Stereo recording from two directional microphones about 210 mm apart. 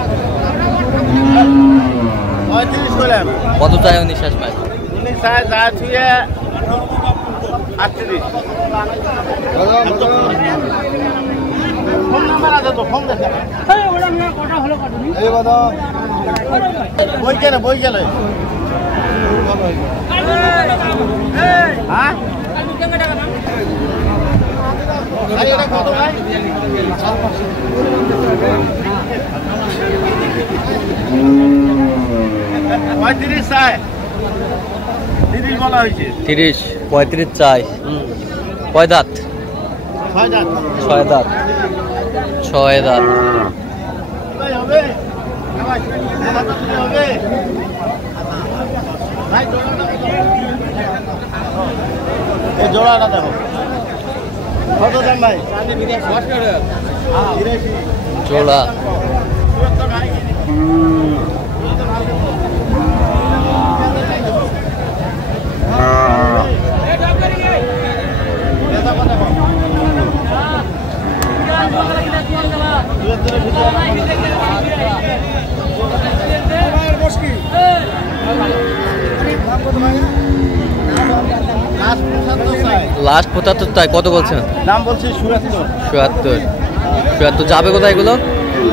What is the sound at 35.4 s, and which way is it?
Speech, 10° right (ahead or behind).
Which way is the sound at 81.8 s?
20° right (ahead or behind).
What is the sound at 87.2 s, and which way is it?
Speech, 5° left (ahead or behind).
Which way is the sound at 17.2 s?
15° left (ahead or behind).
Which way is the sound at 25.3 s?
20° left (ahead or behind).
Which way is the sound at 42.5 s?
Centre (ahead or behind).